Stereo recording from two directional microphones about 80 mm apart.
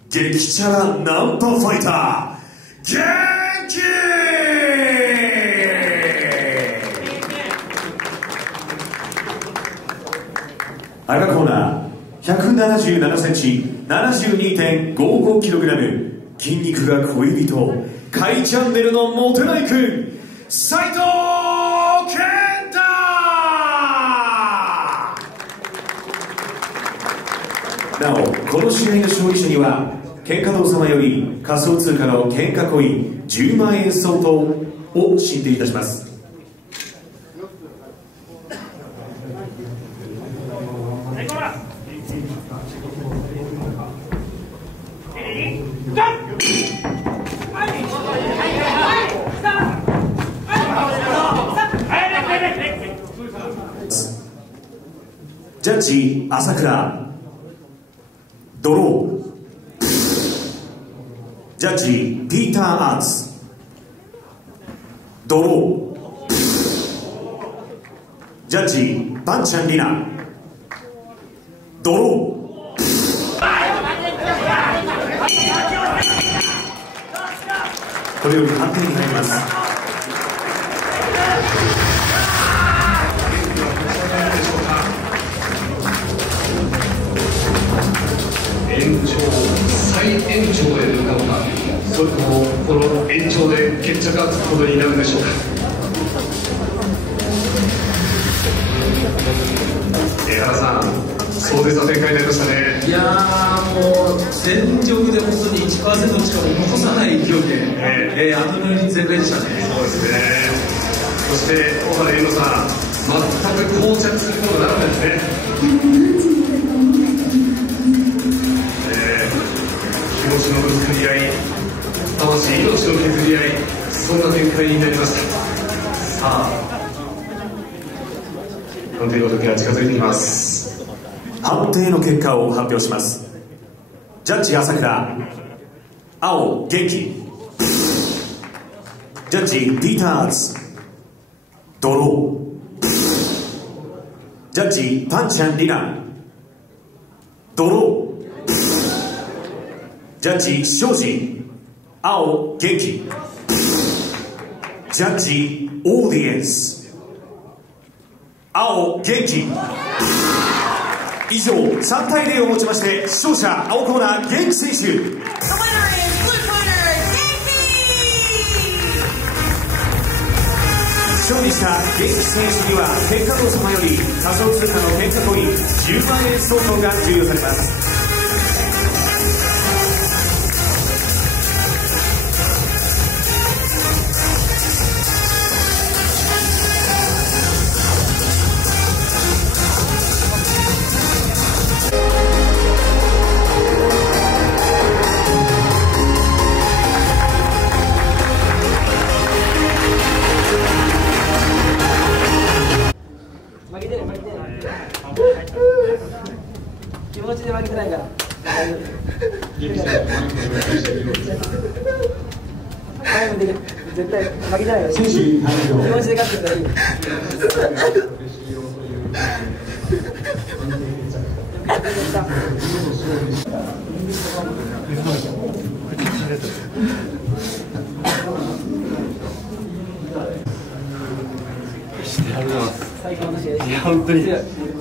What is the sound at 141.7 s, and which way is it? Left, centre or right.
A man's voice, left.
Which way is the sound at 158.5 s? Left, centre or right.
Left.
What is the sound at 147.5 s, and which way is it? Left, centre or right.
A man's voice, left.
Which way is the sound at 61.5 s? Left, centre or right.
Left.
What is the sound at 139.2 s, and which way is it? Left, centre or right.
A man's voice, left.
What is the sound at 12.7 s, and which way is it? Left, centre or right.
Speech, left.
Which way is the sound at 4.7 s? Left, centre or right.
Left.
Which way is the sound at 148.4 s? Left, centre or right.
Left.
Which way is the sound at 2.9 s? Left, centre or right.
Left.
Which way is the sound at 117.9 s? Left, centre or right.
Left.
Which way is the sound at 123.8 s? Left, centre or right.
Left.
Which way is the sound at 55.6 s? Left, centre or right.
Left.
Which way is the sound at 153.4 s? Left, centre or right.
Left.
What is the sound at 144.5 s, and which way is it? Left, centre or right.
A man's voice, left.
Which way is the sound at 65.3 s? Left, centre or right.
Left.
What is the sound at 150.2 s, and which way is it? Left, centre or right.
A man's voice, left.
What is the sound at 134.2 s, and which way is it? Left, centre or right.
A man's voice, left.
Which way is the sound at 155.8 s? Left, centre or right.
Left.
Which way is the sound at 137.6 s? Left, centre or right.
Left.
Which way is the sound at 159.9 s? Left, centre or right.
Left.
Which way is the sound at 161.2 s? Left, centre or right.
Left.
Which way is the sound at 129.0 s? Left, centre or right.
Left.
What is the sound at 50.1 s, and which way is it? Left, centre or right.
Thump, centre.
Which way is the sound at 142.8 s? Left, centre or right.
Left.